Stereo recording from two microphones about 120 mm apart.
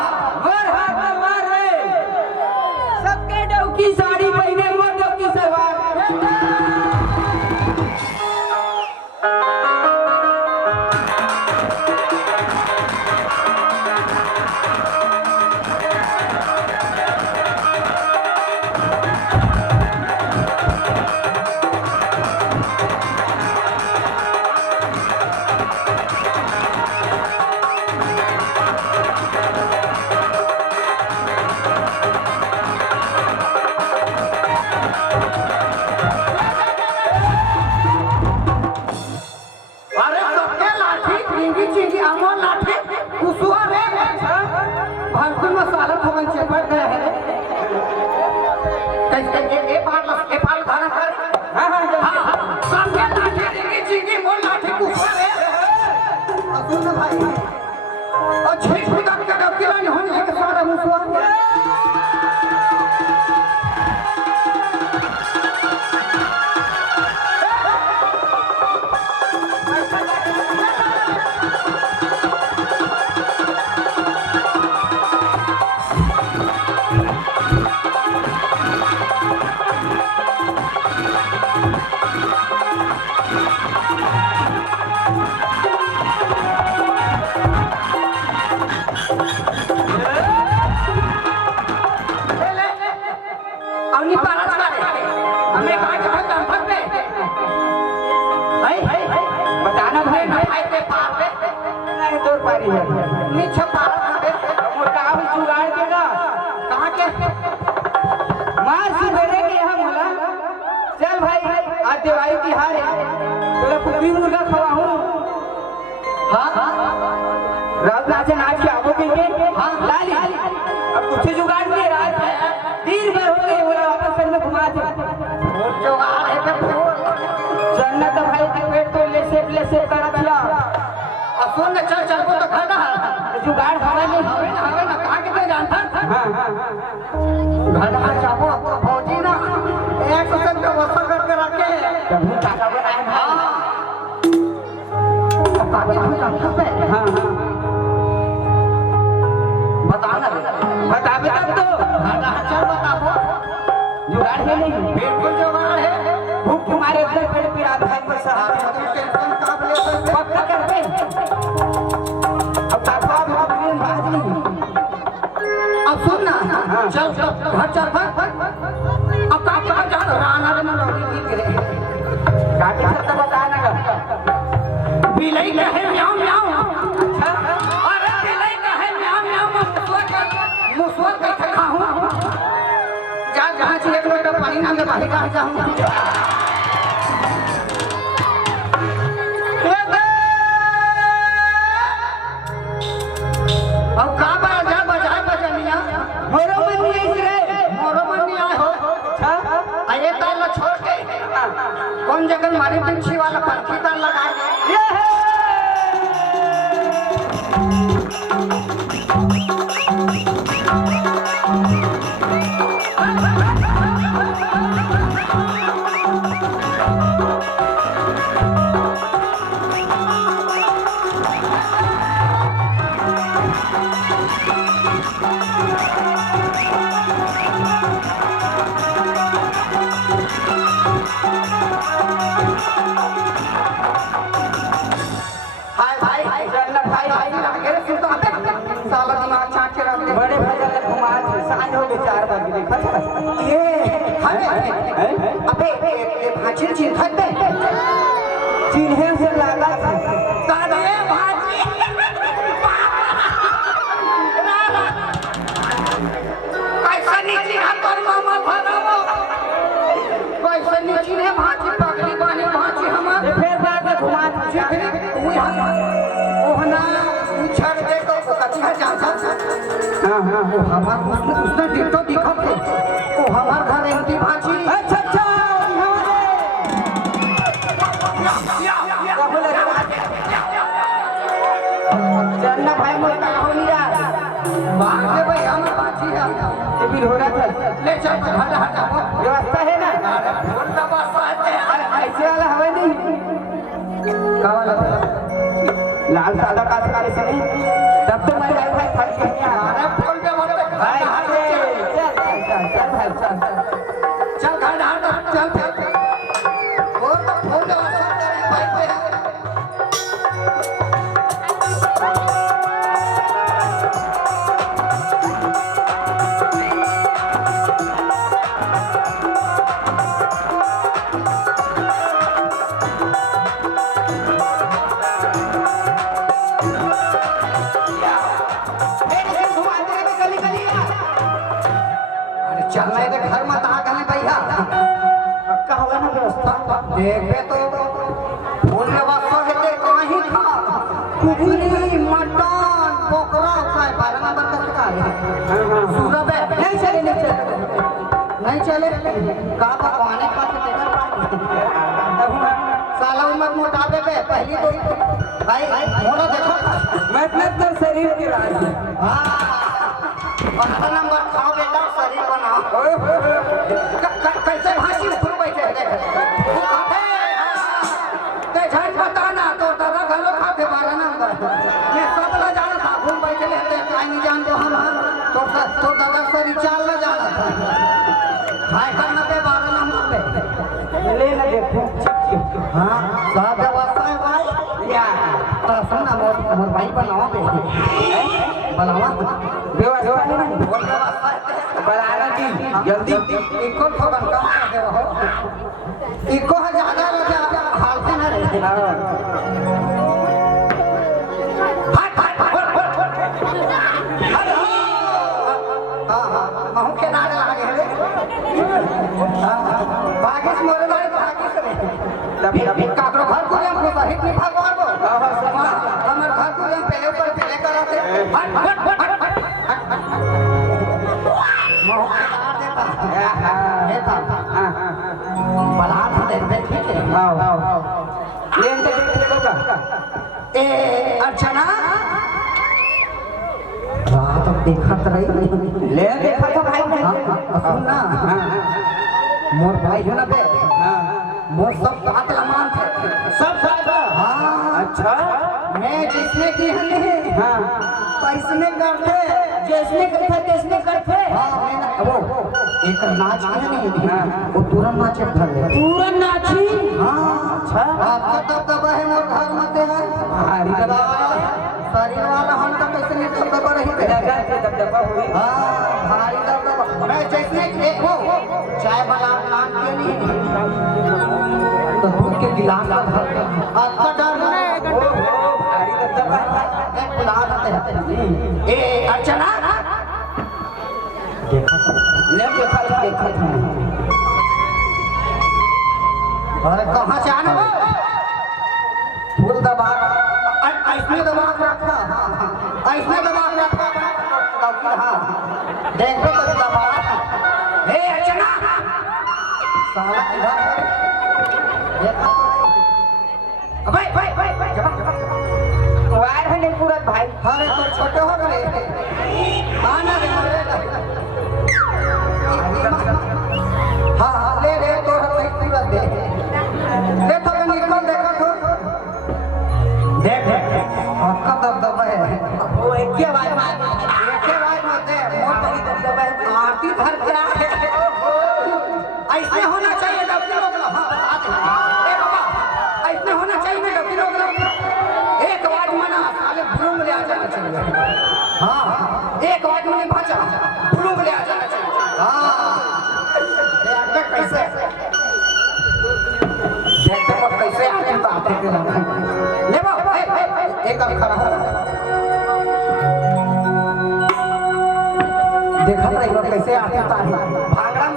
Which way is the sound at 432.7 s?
40° left (ahead or behind).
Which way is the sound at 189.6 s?
5° right (ahead or behind).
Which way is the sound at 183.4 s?
15° right (ahead or behind).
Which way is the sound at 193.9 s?
5° right (ahead or behind).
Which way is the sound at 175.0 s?
15° right (ahead or behind).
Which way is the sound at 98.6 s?
15° right (ahead or behind).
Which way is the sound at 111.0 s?
15° right (ahead or behind).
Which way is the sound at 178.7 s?
15° right (ahead or behind).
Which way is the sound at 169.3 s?
15° right (ahead or behind).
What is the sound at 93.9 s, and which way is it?
Speech, 15° right (ahead or behind).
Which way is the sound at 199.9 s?
5° right (ahead or behind).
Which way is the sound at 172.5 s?
15° right (ahead or behind).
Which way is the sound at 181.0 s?
15° right (ahead or behind).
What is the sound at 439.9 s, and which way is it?
Speech, 25° right (ahead or behind).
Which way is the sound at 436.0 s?
25° right (ahead or behind).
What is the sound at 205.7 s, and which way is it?
Music, 5° right (ahead or behind).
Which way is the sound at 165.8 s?
15° right (ahead or behind).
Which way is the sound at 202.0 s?
5° right (ahead or behind).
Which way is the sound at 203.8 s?
5° right (ahead or behind).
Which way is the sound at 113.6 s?
15° right (ahead or behind).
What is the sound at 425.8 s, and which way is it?
Music, 25° right (ahead or behind).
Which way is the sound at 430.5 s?
25° right (ahead or behind).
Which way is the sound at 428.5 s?
25° right (ahead or behind).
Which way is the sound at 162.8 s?
20° right (ahead or behind).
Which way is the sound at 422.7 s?
25° right (ahead or behind).